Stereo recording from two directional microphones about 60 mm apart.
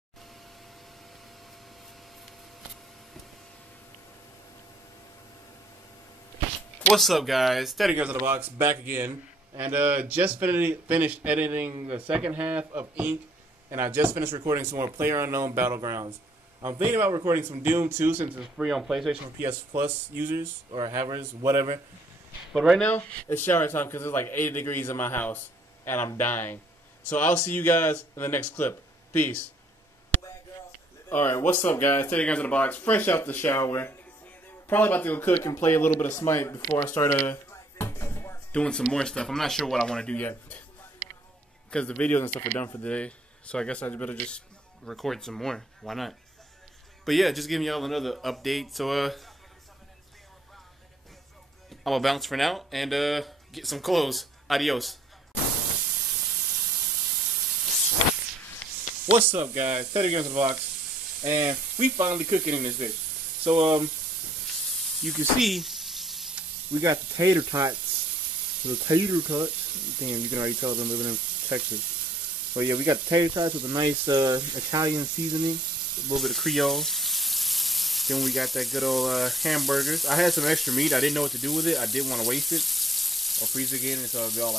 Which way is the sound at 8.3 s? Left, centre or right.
Right.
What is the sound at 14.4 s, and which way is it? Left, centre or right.
Speech, right.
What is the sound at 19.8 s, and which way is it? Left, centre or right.
Speech, right.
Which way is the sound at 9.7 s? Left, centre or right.
Right.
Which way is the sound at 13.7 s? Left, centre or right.
Right.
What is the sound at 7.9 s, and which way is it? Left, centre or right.
Speech, right.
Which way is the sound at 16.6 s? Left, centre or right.
Right.